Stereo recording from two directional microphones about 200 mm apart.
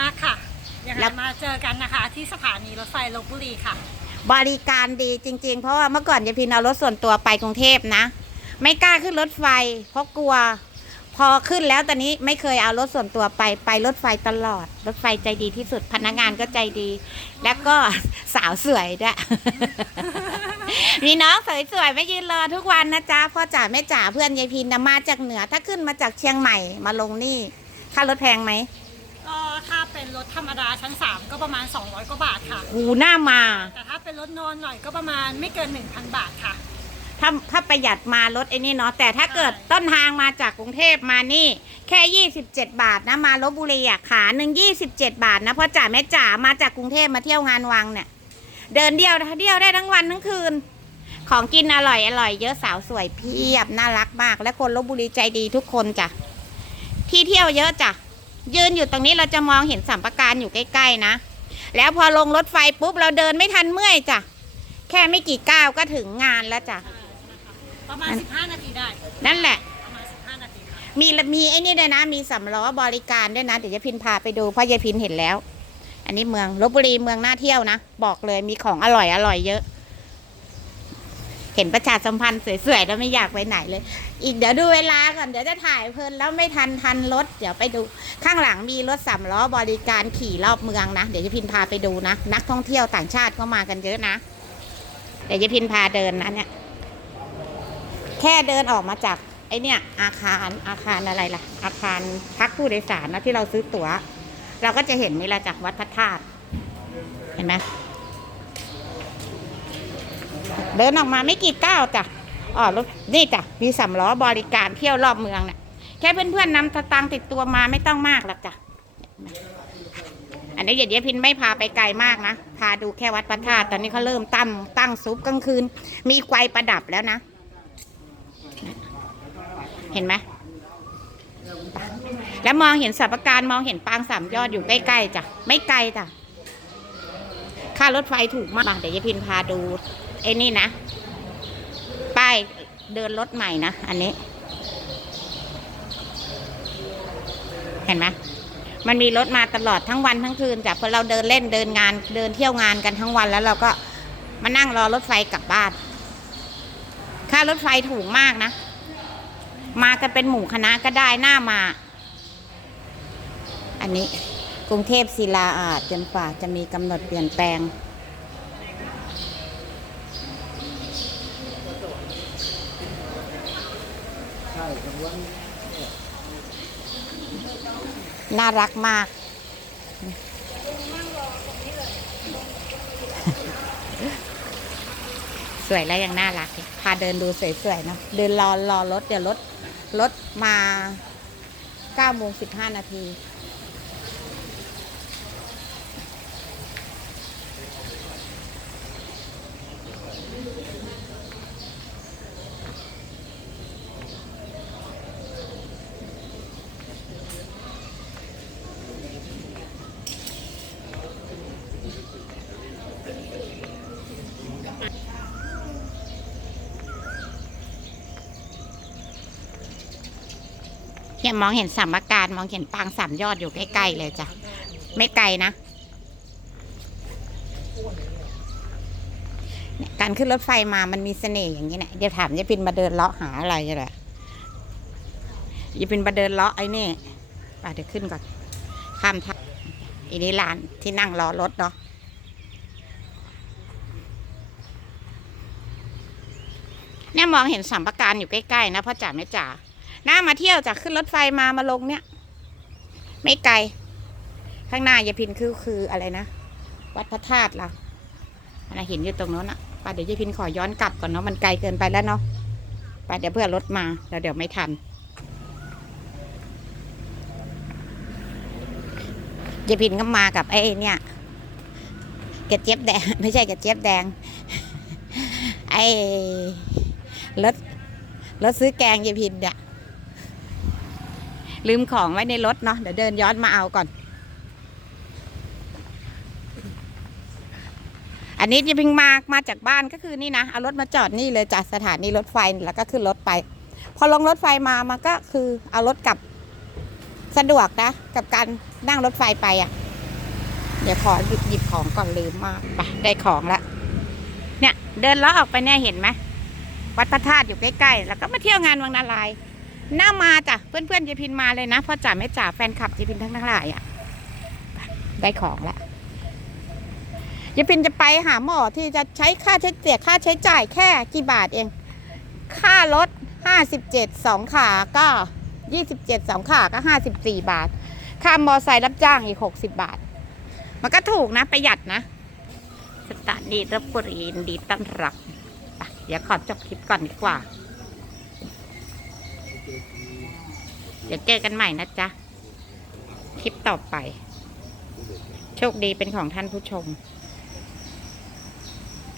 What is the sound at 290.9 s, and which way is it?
Speech, 30° left (ahead or behind).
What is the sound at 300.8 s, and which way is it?
Speech, 15° left (ahead or behind).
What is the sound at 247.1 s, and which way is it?
A woman's voice, 5° left (ahead or behind).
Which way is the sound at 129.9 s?
5° left (ahead or behind).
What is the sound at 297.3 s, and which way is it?
Speech, 20° left (ahead or behind).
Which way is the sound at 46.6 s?
15° left (ahead or behind).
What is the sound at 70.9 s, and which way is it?
A woman's voice, 10° left (ahead or behind).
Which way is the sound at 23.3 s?
15° left (ahead or behind).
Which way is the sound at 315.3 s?
25° right (ahead or behind).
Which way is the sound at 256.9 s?
25° left (ahead or behind).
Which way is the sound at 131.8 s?
10° left (ahead or behind).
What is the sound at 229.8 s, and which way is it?
A woman's voice, 10° left (ahead or behind).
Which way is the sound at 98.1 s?
10° left (ahead or behind).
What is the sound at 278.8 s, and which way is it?
A woman's voice, 25° left (ahead or behind).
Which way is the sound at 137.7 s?
Centre (ahead or behind).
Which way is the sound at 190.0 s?
15° left (ahead or behind).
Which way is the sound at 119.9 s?
5° left (ahead or behind).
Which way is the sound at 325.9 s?
15° left (ahead or behind).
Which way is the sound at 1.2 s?
Centre (ahead or behind).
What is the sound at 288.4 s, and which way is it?
Speech, centre (ahead or behind).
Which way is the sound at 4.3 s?
15° left (ahead or behind).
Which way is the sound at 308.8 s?
10° right (ahead or behind).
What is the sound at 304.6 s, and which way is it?
A woman's voice, 10° left (ahead or behind).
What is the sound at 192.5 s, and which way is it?
Speech, 25° left (ahead or behind).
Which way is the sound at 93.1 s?
20° left (ahead or behind).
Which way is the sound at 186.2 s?
Centre (ahead or behind).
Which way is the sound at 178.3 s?
15° left (ahead or behind).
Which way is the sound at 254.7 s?
5° left (ahead or behind).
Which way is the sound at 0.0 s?
5° left (ahead or behind).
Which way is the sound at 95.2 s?
5° right (ahead or behind).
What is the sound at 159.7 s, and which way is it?
A woman's voice, 10° left (ahead or behind).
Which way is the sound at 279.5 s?
30° left (ahead or behind).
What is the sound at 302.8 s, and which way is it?
Speech, centre (ahead or behind).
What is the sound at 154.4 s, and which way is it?
Speech, centre (ahead or behind).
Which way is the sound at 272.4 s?
25° left (ahead or behind).